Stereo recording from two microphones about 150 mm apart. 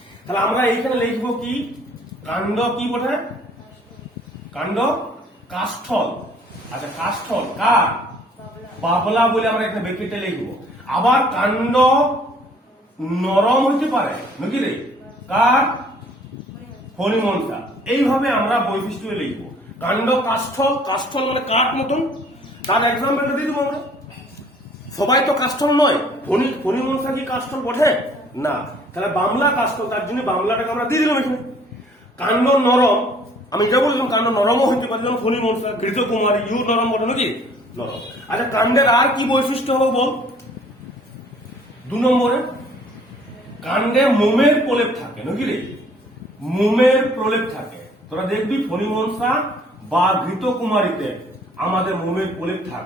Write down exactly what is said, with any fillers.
তাহলে আমরা এইখানে লিখবো কি, কাণ্ড কি বটে, কাণ্ড কাষ্ঠল। আচ্ছা কাষ্ঠল কার, বাবলা বলে আমরা এখানে ব্র্যাকেটে লিখবো। আবার কাণ্ড নরম হতে পারে নাকি রে, কার, হরিমনটা। এইভাবে আমরা বৈশিষ্ট্য লিখবো। কাণ্ড কাষ্ঠল, কাষ্ঠল মানে কাঠ মতন। তার এক্সাম্পলটা দিয়ে দেবো আমরা। সবাই তো কাষ্ঠল নয়, ফণি ফণিমনসা কি কাষ্ঠল বটে না, তাহলে বামলা কাষ্ঠল, তার জন্য বামলাটাকে আমরা দিয়ে দিলাম এখানে। কাণ্ড নরম, আমি যা বললাম কাণ্ড নরমও হইতে পারে, যেমন ফণিমনসা, ঘৃতকুমারী ইউ নরম বটে নাকি, নরম। আচ্ছা কাণ্ডের আর কি বৈশিষ্ট্য হবে বল, দু নম্বরে কাণ্ডে মোমের প্রলেপ থাকে নাকি রে, মোমের প্রলেপ থাকে। তোরা দেখবি ফণিমনসা বা ঘৃতকুমারীতে আমাদের মোমের প্রলেপ থাকে।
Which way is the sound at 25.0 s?
25° left (ahead or behind).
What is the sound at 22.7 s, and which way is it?
Speech, 25° left (ahead or behind).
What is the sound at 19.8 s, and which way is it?
Speech, 15° left (ahead or behind).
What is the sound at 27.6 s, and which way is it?
A woman's voice, 20° left (ahead or behind).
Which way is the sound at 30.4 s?
20° left (ahead or behind).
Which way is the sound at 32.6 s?
20° left (ahead or behind).